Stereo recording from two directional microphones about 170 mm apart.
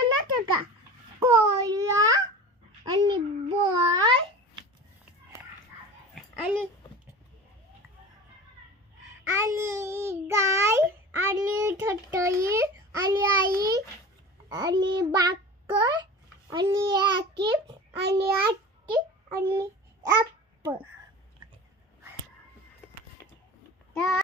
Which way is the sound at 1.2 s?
15° right (ahead or behind).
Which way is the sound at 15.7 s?
25° right (ahead or behind).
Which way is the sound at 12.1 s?
15° right (ahead or behind).